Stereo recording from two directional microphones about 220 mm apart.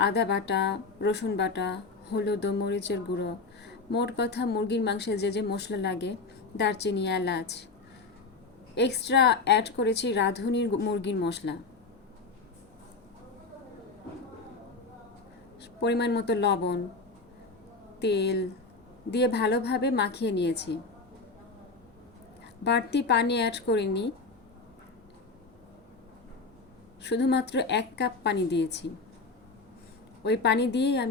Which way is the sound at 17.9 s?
50° left (ahead or behind).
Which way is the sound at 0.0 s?
50° left (ahead or behind).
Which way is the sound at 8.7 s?
50° left (ahead or behind).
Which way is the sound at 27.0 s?
50° left (ahead or behind).